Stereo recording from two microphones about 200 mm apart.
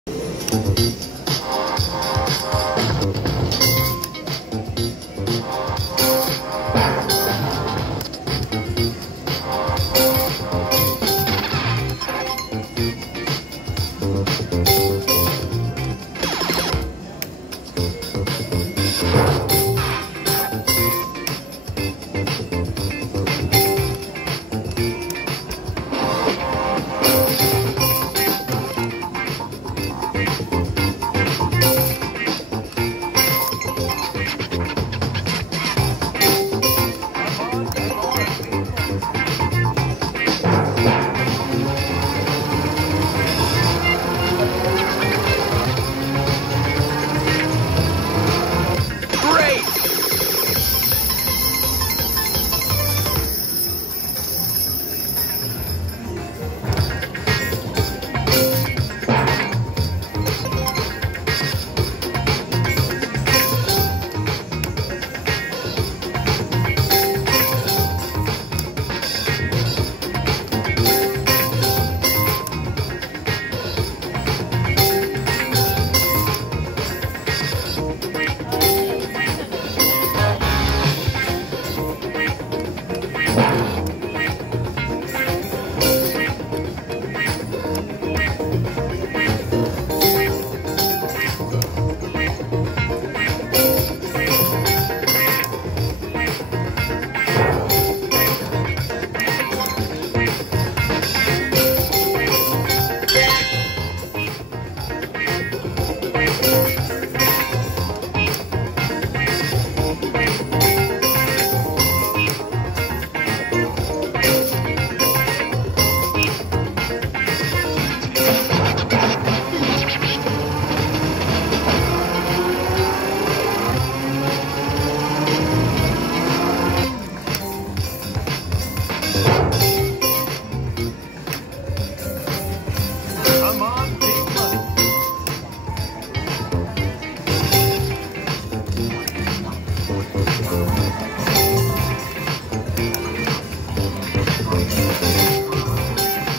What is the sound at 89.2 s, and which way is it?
Music, 25° right (ahead or behind).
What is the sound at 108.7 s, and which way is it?
Music, 25° right (ahead or behind).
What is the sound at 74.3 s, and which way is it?
Music, 25° right (ahead or behind).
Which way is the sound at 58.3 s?
30° right (ahead or behind).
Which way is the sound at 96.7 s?
25° right (ahead or behind).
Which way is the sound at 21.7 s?
30° right (ahead or behind).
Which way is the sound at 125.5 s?
30° right (ahead or behind).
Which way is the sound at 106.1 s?
25° right (ahead or behind).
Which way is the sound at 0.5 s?
25° right (ahead or behind).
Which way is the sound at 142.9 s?
25° right (ahead or behind).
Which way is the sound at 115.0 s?
30° right (ahead or behind).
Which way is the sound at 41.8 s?
30° right (ahead or behind).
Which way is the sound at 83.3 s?
25° right (ahead or behind).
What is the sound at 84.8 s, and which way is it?
Music, 25° right (ahead or behind).